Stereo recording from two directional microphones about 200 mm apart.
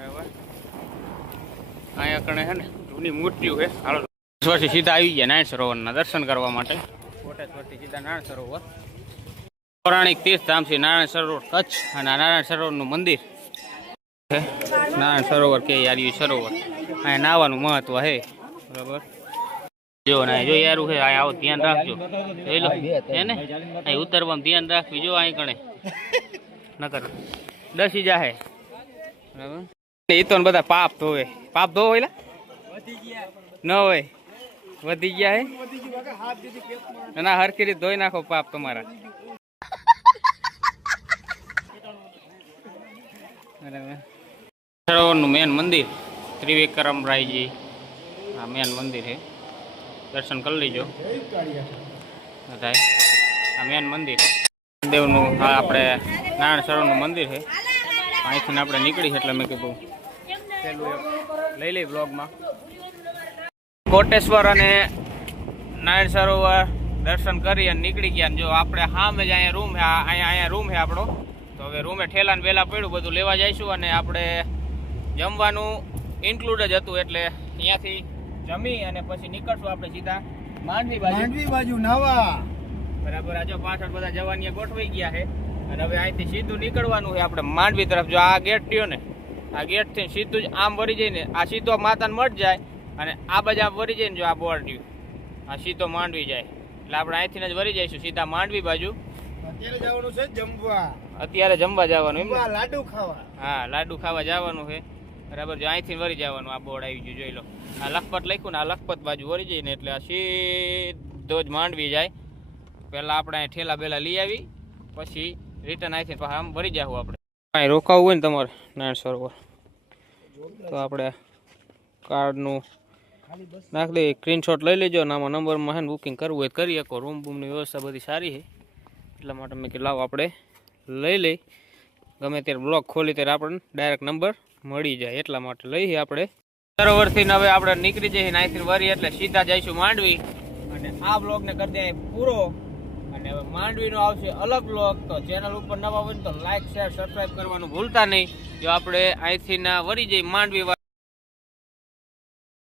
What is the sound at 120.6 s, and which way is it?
Speech, centre (ahead or behind).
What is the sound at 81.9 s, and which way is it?
Speech, 15° left (ahead or behind).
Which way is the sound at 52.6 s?
Centre (ahead or behind).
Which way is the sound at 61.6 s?
10° left (ahead or behind).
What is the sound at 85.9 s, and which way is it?
Speech, 10° left (ahead or behind).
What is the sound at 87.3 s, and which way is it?
Speech, 5° left (ahead or behind).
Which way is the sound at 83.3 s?
5° right (ahead or behind).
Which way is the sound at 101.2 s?
15° right (ahead or behind).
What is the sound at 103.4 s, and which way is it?
Speech, centre (ahead or behind).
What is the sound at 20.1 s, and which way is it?
Speech, 5° left (ahead or behind).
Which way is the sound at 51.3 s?
40° right (ahead or behind).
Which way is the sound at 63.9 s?
5° left (ahead or behind).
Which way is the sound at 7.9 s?
5° left (ahead or behind).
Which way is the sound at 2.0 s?
Centre (ahead or behind).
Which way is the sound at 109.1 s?
10° right (ahead or behind).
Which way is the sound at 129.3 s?
20° left (ahead or behind).